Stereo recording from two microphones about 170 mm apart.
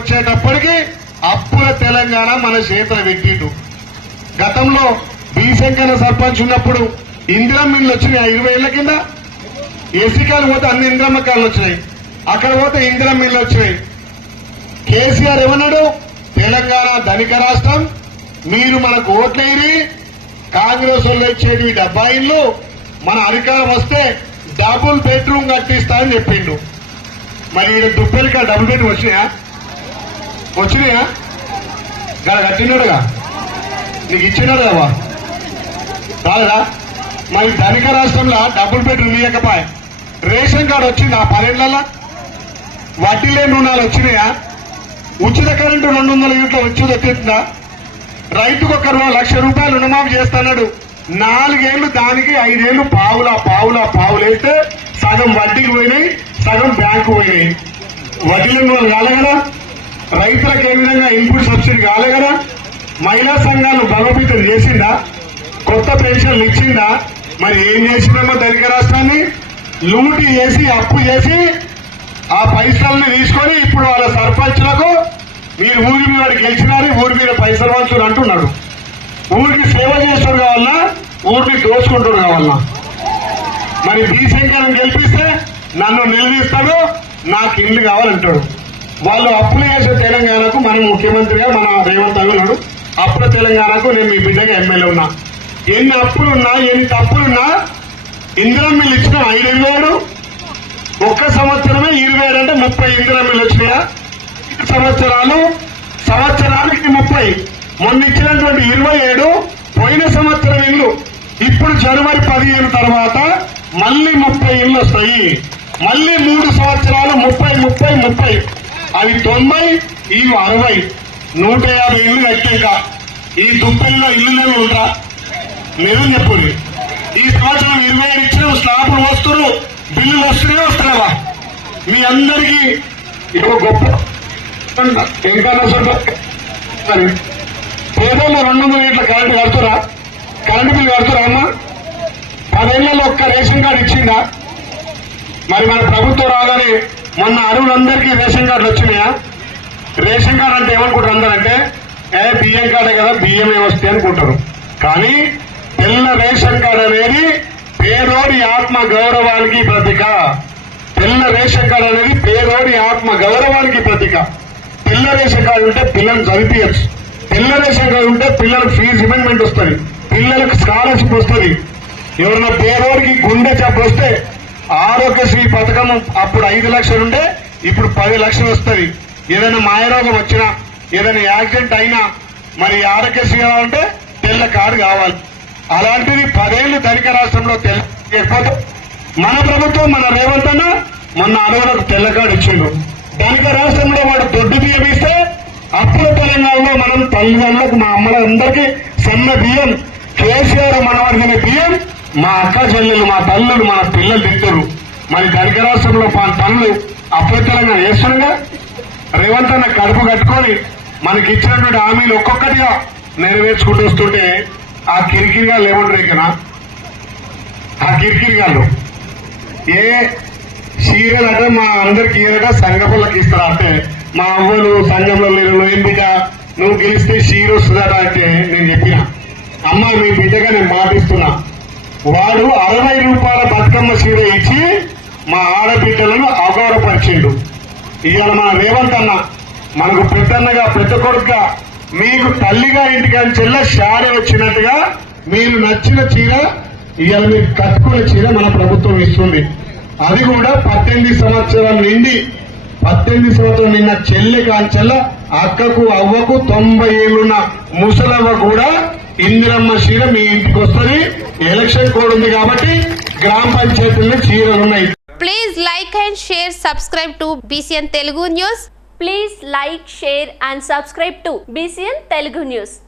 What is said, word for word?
వచ్చేటప్పటికి అప్పుల తెలంగాణ మన చేతులు పెట్టిండు. గతంలో బీశంకర సర్పంచ్ ఉన్నప్పుడు ఇందిరమ్మ ఇళ్ళు వచ్చినాయి. ఇరవై ఏళ్ల కింద ఏసీకాలు పోతే అన్ని ఇందిరమ్మ కాళ్ళు వచ్చినాయి, అక్కడ పోతే ఇందిరమ్మ ఇళ్ళు వచ్చినాయి. కేసీఆర్ ఏమన్నాడు, తెలంగాణ ధనిక రాష్ట్రం, మీరు మనకు ఓట్లేరి కాంగ్రెస్ వాళ్ళు ఇచ్చేది డెబ్బై ఇళ్ళు, మన అధికారం వస్తే డబుల్ బెడ్రూమ్ కట్టిస్తా అని చెప్పిండు. మరి ఈడ దుబ్బెలికా డబుల్ బెడ్రూమ్ వచ్చినాయా వచ్చినాయా గడ కట్టినాడుగా, నీకు ఇచ్చినాడు కదా రాదా? మరి ధనిక రాష్ట్రంలో డబుల్ బెడ్రూమ్ ఇవ్వకపోయా, రేషన్ కార్డు వచ్చింది ఆ పదేళ్లలో, వడ్డీ లేని రుణాలు వచ్చినాయా, ఉచిత కరెంటు రెండు వందల యూనిట్ల వచ్చి వచ్చిందా, రైతుకు ఒక లక్ష రూపాయలు రుణమాఫీ చేస్తున్నాడు. నాలుగేళ్లు దానికి ఐదేళ్లు పావులా పావులా పావులేస్తే సగం వడ్డీకి పోయినాయి, సగం బ్యాంకు పోయినాయి. వడ్డీ లేని వాళ్ళు కాలే కదా, రైతులకు ఏ విధంగా ఇన్పుట్ సబ్సిడీ కాలే కదా, మహిళా సంఘాలు బలోపేతం చేసిందా, కొత్త పెన్షన్లు ఇచ్చిందా? మరి ఏం చేసిందమ్మా ధనిక రాష్ట్రాన్ని లూటీ చేసి అప్పు చేసి ఆ పైసల్ని తీసుకొని ఇప్పుడు వాళ్ళ సర్పంచ్లకు మీరు ఊరి మీద గెలిచినారు, ఊరి మీద పైసలు వంచులు అంటున్నాడు. ఊరికి సేవ చేస్తారు కావాలన్నా, ఊరిని దోచుకుంటారు కావాలన్నా? మరి బీశంకరం గెలిపిస్తే నన్ను నిలదీస్తాడు, నాకు ఇల్లు కావాలంటాడు. వాళ్ళు అప్పులు చేసే తెలంగాణకు మనం ముఖ్యమంత్రిగా మన రేవంత్ ఉన్నాడు, అప్పుల తెలంగాణకు నేను మీ బిడ్డగా ఎమ్మెల్యే ఉన్నా. ఎన్ని అప్పులున్నా ఎన్ని తప్పులున్నా ఇందిరమ్మిళ్ళు ఇచ్చిన ఐదు వేలు ఒక్క సంవత్సరమే ఇరవై ఏడు అంటే ముప్పై ఇందిరమ్మిళ్ళు వచ్చినాయా? సంవత్సరాలు సంవత్సరానికి ముప్పై, మొన్న ఇచ్చినటువంటి ఇరవై ఏడు పోయిన సంవత్సరం ఇల్లు. ఇప్పుడు జనవరి పదిహేను తర్వాత మళ్లీ ముప్పై ఇళ్లు వస్తాయి. మళ్లీ మూడు సంవత్సరాలు ముప్పై ముప్పై ముప్పై అవి తొంభై, ఇవి అరవై, నూట యాభై ఇళ్లు కట్టాక ఈ దుప్పల్లో ఇల్లునే ఉంటా లేదని చెప్పుంది. ఈ సంవత్సరం ఇరవై ఏడు ఇచ్చిన స్లాబులు వస్తున్నారు, బిల్లులు వస్తూనే వస్తున్నావా? మీ అందరికీ ఇదో గొప్ప ఇంకా పేదల్లో రెండు వందల యూనిట్ల కరెంటు కడుతురా, కరెంటు బిల్లు కడుతురా అమ్మా? పదేళ్లలో ఒక్క రేషన్ కార్డు ఇచ్చిందా? మరి మన ప్రభుత్వం రాగానే మొన్న అరువులందరికీ రేషన్ కార్డులు వచ్చినాయా? రేషన్ కార్డు అంటే ఏమనుకుంటారు అందరంటే, ఏ బియ్యం కార్డే కదా, బియ్యమే వస్తాయి అనుకుంటారు. కానీ తెల్ల రేషన్ కార్డు అనేది పేదోడి ఆత్మ గౌరవానికి ప్రతీక. తెల్ల రేషన్ కార్డు అనేది పేదోడి ఆత్మ గౌరవానికి ప్రతీక. తెల్ల రేషన్ కార్డు ఉంటే పిల్లలు చదివించచ్చు, తెల్ల రేషన్ కార్డు ఉంటే పిల్లలకు ఫీజు రిమెంట్మెంట్ వస్తుంది, పిల్లలకు స్కాలర్షిప్ వస్తుంది. ఎవరైనా పేదోడికి గుండె జబ్బు వస్తే ఆరోగ్యశ్రీ పథకం అప్పుడు ఐదు లక్షలు ఉంటే ఇప్పుడు పది లక్షలు వస్తుంది. ఏదైనా మాయరోగం వచ్చినా, ఏదైనా యాక్సిడెంట్ అయినా మరి ఆరోగ్యశ్రీ కావాలంటే తెల్ల కార్డు కావాలి. అలాంటిది పదేళ్లు ధనిక రాష్ట్రంలో తెల్ల లేకపోతే మన ప్రభుత్వం మన రేవంత్ అన్న మొన్న అడవులకు తెల్ల కార్డు ఇచ్చిండు. ధనిక రాష్ట్రంలో వాడు దొడ్డు బియ్యం ఇస్తే అప్పుల తెలంగాణలో మనం తల్లిదండ్రులకు మా అమ్మలందరికీ సన్న బియ్యం, కేసీఆర్ మనవర్గని బియ్యం మా అక్క చెల్లెలు మా తల్లులు మన పిల్లలు తింటారు. మరి ధనిక రాష్ట్రంలో పనులు అప్పుల తెలంగాణ చేస్తుండగా రేవంత్ అన్న కడుపు కట్టుకొని మనకి ఇచ్చినటువంటి హామీలు ఒక్కొక్కటిగా నెరవేర్చుకుంటూ వస్తుంటే ఆ కిరికిరిగాళ్ళు ఏమంటారు ఇక్కడ, ఆ కిరికిరిగాళ్ళు ఏ సీరియల్ అంటే మా అందరికి ఏదట సంఘపల్లకి ఇస్తారా అంటే, మా అవ్వలు సంఘంలో మీరు ఏం బిడ్డ నువ్వు గెలిస్తే షీర్ వస్తుందట అంటే నేను చెప్పిన అమ్మ మీ బిడ్డగా నేను మాటిస్తున్నా, వాడు అరవై రూపాయల బతుకమ్మ చీర ఇచ్చి మా ఆడబిడ్డలను అగౌరవపరిచిండు. ఇవాళ మన రేవంత్ అన్న మనకు పెద్దన్నగా పెద్ద కొడుకుగా మీకు తల్లిగా ఇంటికి చెల్ల శారీ వచ్చినట్టుగా మీరు నచ్చిన చీర ఇవాళ మీరు కట్టుకునే చీర మన ప్రభుత్వం ఇస్తుంది. అది కూడా పద్దెనిమిది సంవత్సరాల నుండి పద్దెనిమిది సంవత్సరం నిన్న చెల్లి కాంచెల్ల అక్కకు అవ్వకు తొంభై ఏళ్లున్న ముసలవ్వ కూడా ఇందిరమ్మ చీర మీ ఇంటికి వస్తుంది. ఎలక్షన్ కోడ్ ఉంది కాబట్టి గ్రామ పంచాయతీల్లో చీరలు ఉన్నాయి. Please like and share, subscribe to BCN Telugu news. Please like, share and subscribe to B C N Telugu News.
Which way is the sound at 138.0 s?
40° left (ahead or behind).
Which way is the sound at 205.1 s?
40° left (ahead or behind).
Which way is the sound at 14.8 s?
50° left (ahead or behind).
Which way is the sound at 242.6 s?
55° left (ahead or behind).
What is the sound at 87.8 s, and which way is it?
A man's voice, 40° left (ahead or behind).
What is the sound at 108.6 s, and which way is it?
A man's voice, 50° left (ahead or behind).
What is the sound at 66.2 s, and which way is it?
A man's voice, 45° left (ahead or behind).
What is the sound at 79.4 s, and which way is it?
A man's voice, 40° left (ahead or behind).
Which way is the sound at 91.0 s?
40° left (ahead or behind).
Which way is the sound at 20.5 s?
50° left (ahead or behind).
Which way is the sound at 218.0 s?
45° left (ahead or behind).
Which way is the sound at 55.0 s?
45° left (ahead or behind).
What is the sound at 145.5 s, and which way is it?
A man's voice, 40° left (ahead or behind).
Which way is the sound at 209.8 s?
45° left (ahead or behind).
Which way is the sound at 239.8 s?
35° left (ahead or behind).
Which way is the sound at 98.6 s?
50° left (ahead or behind).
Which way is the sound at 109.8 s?
35° left (ahead or behind).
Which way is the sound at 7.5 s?
30° left (ahead or behind).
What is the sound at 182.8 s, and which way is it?
A man's voice, 45° left (ahead or behind).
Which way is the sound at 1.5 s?
50° left (ahead or behind).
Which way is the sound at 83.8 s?
40° left (ahead or behind).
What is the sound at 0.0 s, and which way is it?
A man's voice, 50° left (ahead or behind).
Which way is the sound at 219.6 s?
50° left (ahead or behind).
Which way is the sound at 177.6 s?
40° left (ahead or behind).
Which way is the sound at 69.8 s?
40° left (ahead or behind).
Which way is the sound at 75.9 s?
45° left (ahead or behind).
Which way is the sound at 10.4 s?
40° left (ahead or behind).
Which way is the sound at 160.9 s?
40° left (ahead or behind).